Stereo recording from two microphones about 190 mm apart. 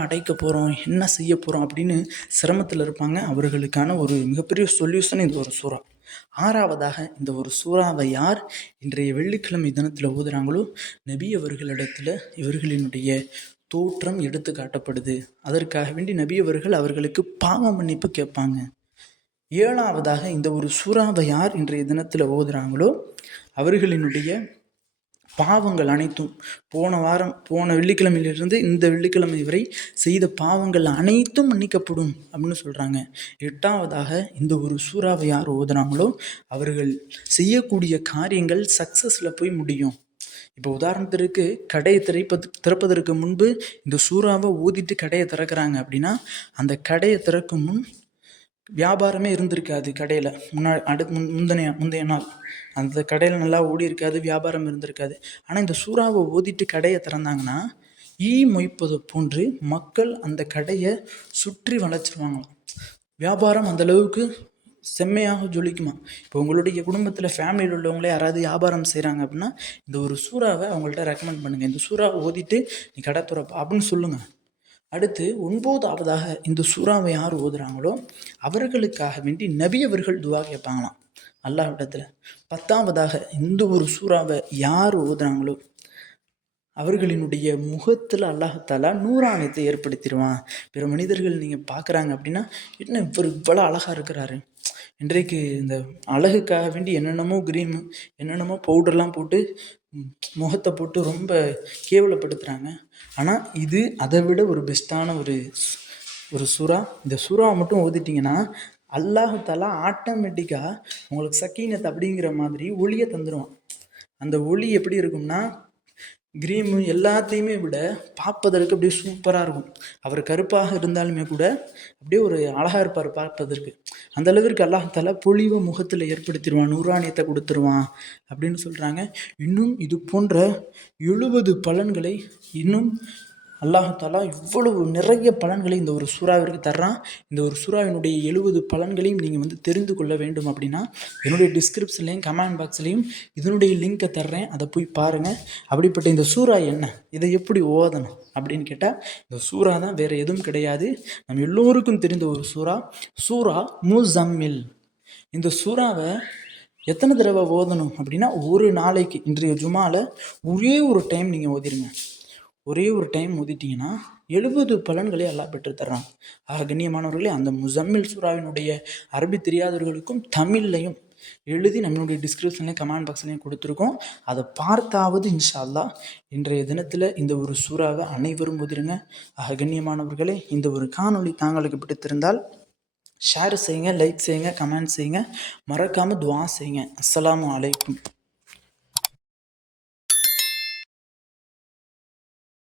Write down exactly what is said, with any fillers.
அடைக்க போகிறோம், என்ன செய்ய போகிறோம் அப்படின்னு சிரமத்தில் இருப்பாங்க. அவர்களுக்கான ஒரு மிகப்பெரிய சொல்யூஷன் இந்த ஒரு சூறா. ஆறாவதாக இந்த ஒரு சூறாவை யார் இன்றைய வெள்ளிக்கிழமை தினத்தில் ஓதுறாங்களோ நபி அவர்களிடத்தில் இவர்களினுடைய தோற்றம் எடுத்து காட்டப்படுது. அதற்காக வேண்டி நபி அவர்கள் அவர்களுக்கு பாவ மன்னிப்பு கேட்பாங்க. ஏழாவதாக இந்த ஒரு சூறாவை யார் இன்றைய தினத்தில் ஓதுறாங்களோ அவர்களினுடைய பாவங்கள் அனைத்தும் போன வாரம் போன வெள்ளிக்கிழமையிலிருந்து இந்த வெள்ளிக்கிழமை வரை செய்த பாவங்கள் அனைத்தும் மன்னிக்கப்படும் அப்படின்னு சொல்கிறாங்க. எட்டாவதாக இந்த ஒரு சூறாவை யார் ஓதுறாங்களோ அவர்கள் செய்யக்கூடிய காரியங்கள் சக்ஸஸில் போய் முடியும். இப்போ உதாரணத்திற்கு கடையை திறப்பது திறப்பதற்கு முன்பு இந்த சூறாவை ஓதிட்டு கடையை திறக்கிறாங்க அப்படின்னா அந்த கடையை திறக்கும் முன் வியாபாரமே இருந்திருக்காது. கடையில் முன்னாடி அடு முன் முந்தைய முந்தைய நாள் அந்த கடையில் நல்லா ஓடி இருக்காது, வியாபாரம் இருந்திருக்காது. ஆனால் இந்த சூறாவை ஓதிட்டு கடையை திறந்தாங்கன்னா ஈ மொய்ப்பது போன்று மக்கள் அந்த கடையை சுற்றி வளைச்சிருவாங்களாம். வியாபாரம் அந்தளவுக்கு செம்மையாக ஜொலிக்குமா. இப்போ உங்களுடைய குடும்பத்தில் ஃபேமிலியில் உள்ளவங்களே யாராவது வியாபாரம் செய்கிறாங்க அப்படின்னா இந்த ஒரு சூறாவை அவங்கள்ட்ட ரெக்கமெண்ட் பண்ணுங்கள். இந்த சூறாவை ஓதிட்டு நீ கடை துறப்பா அப்படின்னு சொல்லுங்கள். அடுத்து ஒன்பதாவதாக இந்த சூறாவை யார் ஓதுறாங்களோ அவர்களுக்காக வேண்டி நபி அவர்கள் துவா கேட்பாங்களாம் அல்லாஹ்விடத்தில். பத்தாவதாக இந்த ஒரு சூறாவை யார் ஓதுறாங்களோ அவர்களினுடைய முகத்தில் அல்லாஹ்தாலா நூறானத்தை ஏற்படுத்திடுவான். பிற மனிதர்கள் நீங்கள் பார்க்குறாங்க அப்படின்னா என்ன இவர் இவ்வளோ அழகாக இருக்கிறாரு, இன்றைக்கு இந்த அழகுக்காக வேண்டி என்னென்னமோ கிரீமு என்னென்னமோ பவுடர்லாம் போட்டு முகத்தை போட்டு ரொம்ப கேவலப்படுத்துகிறாங்க. ஆனால் இது அதை விட ஒரு பெஸ்ட்டான ஒரு ஒரு சூறா. இந்த சூறாவை மட்டும் ஓதிட்டிங்கன்னா அல்லாஹ்தாலா ஆட்டோமேட்டிக்காக உங்களுக்கு சக்கீனத் அப்படிங்கிற மாதிரி ஒளியை தந்துடுவான். அந்த ஒளி எப்படி இருக்கும்னா கிரீமு எல்லாத்தையுமே விட பார்ப்பதற்கு அப்படியே சூப்பராக இருக்கும். அவர் கருப்பாக இருந்தாலுமே கூட அப்படியே ஒரு அழகாக இருப்பார் பார்ப்பதற்கு. அந்த அளவிற்கு அல்லாஹ்தாலா பொலிவை முகத்தில் ஏற்படுத்திடுவான், நூறானியத்தை கொடுத்துருவான் அப்படின்னு சொல்கிறாங்க. இன்னும் இது போன்ற எழுபது பலன்களை இன்னும் அல்லாஹ்தாலா இவ்வளவு நிறைய பலன்களை இந்த ஒரு சூறாவிற்கு தர்றான். இந்த ஒரு சூறாவினுடைய எழுபது பலன்களையும் நீங்கள் வந்து தெரிந்து கொள்ள வேண்டும் அப்படின்னா என்னுடைய டிஸ்கிரிப்ஷன்லேயும் கமெண்ட் பாக்ஸ்லேயும் இதனுடைய லிங்கை தர்றேன், அதை போய் பாருங்கள். அப்படிப்பட்ட இந்த சூறா என்ன, இதை எப்படி ஓதணும் அப்படின்னு கேட்டால் இந்த சூறா தான், வேறு எதுவும் கிடையாது. நம்ம எல்லோருக்கும் தெரிந்த ஒரு சூறா, சூறா முஸம்மில். இந்த சூறாவை எத்தனை தடவை ஓதணும் அப்படின்னா ஒரு நாளைக்கு இன்றைய ஜுமாவில் ஒரே ஒரு டைம் நீங்கள் ஓதிடுங்க. ஒரே ஒரு டைம் ஓதிட்டிங்கன்னா எழுபது பலன்களை எல்லாம் பெற்று தர்றாங்க. ஆக கண்ணியமானவர்களே, அந்த முஸம்மில் சூறாவினுடைய அரபி தெரியாதவர்களுக்கும் தமிழ்லையும் எழுதி நம்மளுடைய டிஸ்கிரிப்ஷன்லேயும் கமெண்ட் பாக்ஸ்லையும் கொடுத்துருக்கோம். அதை பார்த்தாவது இன்ஷா அல்லாஹ் இன்றைய தினத்தில் இந்த ஒரு சூறாவை அனைவரும் ஓதிருங்க. ஆக கண்ணியமானவர்களே, இந்த ஒரு காணொளி தாங்களுக்கு பிடித்திருந்தால் ஷேர் செய்யுங்க, லைக் செய்யுங்க, கமெண்ட் செய்யுங்க, மறக்காமல் துஆ செய்யுங்க. அஸ்ஸலாமு அலைக்கும்.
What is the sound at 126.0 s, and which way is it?
Speech, 50° right (ahead or behind).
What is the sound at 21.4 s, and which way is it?
A man's voice, 50° right (ahead or behind).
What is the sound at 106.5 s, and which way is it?
Speech, 50° right (ahead or behind).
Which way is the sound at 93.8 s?
65° right (ahead or behind).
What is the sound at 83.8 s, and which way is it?
A man's voice, 50° right (ahead or behind).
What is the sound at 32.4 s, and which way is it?
A man's voice, 45° right (ahead or behind).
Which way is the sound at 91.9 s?
60° right (ahead or behind).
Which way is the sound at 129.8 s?
25° right (ahead or behind).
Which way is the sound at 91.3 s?
65° right (ahead or behind).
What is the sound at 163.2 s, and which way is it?
Speech, 35° right (ahead or behind).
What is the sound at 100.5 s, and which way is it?
Speech, 45° right (ahead or behind).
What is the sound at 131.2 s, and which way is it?
Speech, 35° right (ahead or behind).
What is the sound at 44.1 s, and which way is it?
Speech, 65° right (ahead or behind).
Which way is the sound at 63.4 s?
50° right (ahead or behind).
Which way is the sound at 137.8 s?
40° right (ahead or behind).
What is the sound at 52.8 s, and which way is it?
A man's voice, 50° right (ahead or behind).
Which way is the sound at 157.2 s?
30° right (ahead or behind).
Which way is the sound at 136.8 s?
70° right (ahead or behind).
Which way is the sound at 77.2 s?
40° right (ahead or behind).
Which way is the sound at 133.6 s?
30° right (ahead or behind).